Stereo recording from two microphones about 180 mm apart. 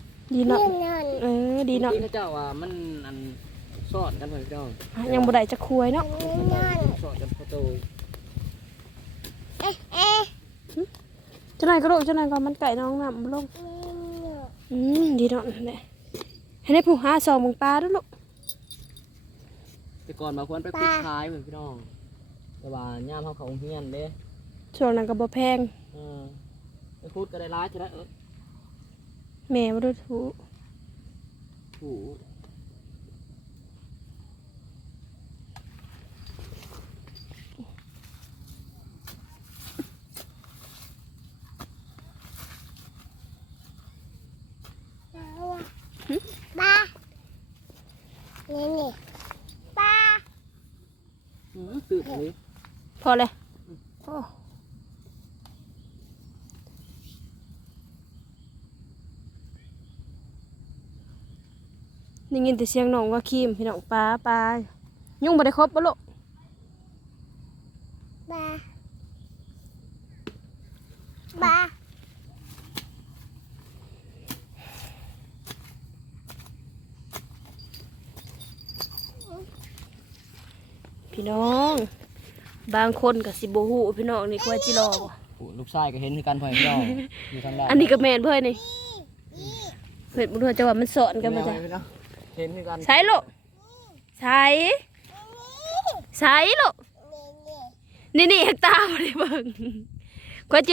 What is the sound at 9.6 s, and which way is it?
Babbling, 45° left (ahead or behind).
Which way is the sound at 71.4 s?
35° left (ahead or behind).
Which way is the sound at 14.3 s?
25° left (ahead or behind).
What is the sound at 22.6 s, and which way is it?
Speech, 40° left (ahead or behind).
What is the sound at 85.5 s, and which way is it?
Speech, 40° left (ahead or behind).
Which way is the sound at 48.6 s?
50° left (ahead or behind).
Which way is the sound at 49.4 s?
35° left (ahead or behind).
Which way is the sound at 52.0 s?
15° left (ahead or behind).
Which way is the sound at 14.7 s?
10° left (ahead or behind).